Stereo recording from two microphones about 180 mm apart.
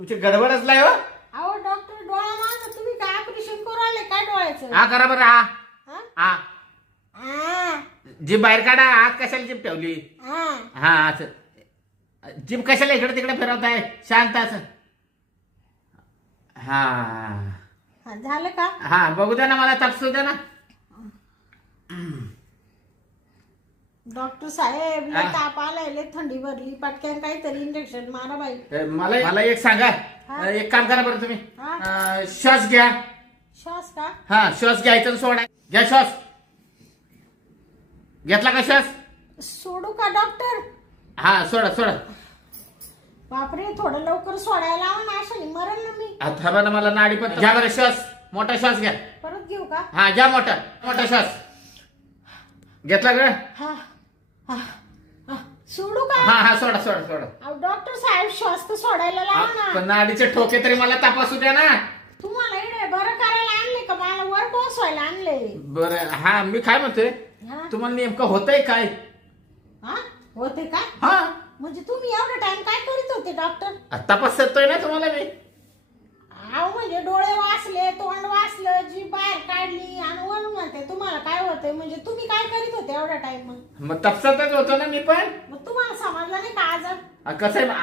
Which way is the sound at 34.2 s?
Centre (ahead or behind).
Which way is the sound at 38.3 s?
Centre (ahead or behind).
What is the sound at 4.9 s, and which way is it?
Speech, 5° left (ahead or behind).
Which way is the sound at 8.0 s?
Centre (ahead or behind).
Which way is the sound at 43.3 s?
15° left (ahead or behind).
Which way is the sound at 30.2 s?
10° left (ahead or behind).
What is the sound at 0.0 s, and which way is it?
A woman's voice, 10° left (ahead or behind).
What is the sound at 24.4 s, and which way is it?
A woman's voice, 20° left (ahead or behind).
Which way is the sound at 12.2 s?
5° right (ahead or behind).